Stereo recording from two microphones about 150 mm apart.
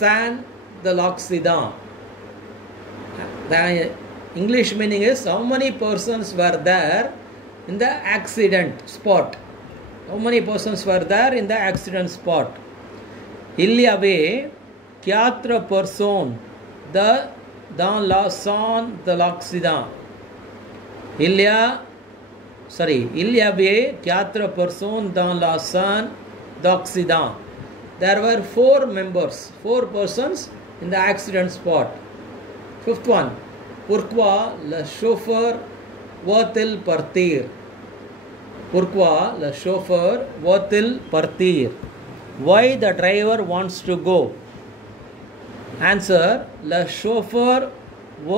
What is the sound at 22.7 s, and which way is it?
Speech, 90° right.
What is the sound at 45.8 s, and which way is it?
Speech, 65° right (ahead or behind).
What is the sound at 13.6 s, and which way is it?
Speech, 75° right (ahead or behind).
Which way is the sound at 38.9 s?
80° right.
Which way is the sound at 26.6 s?
75° right (ahead or behind).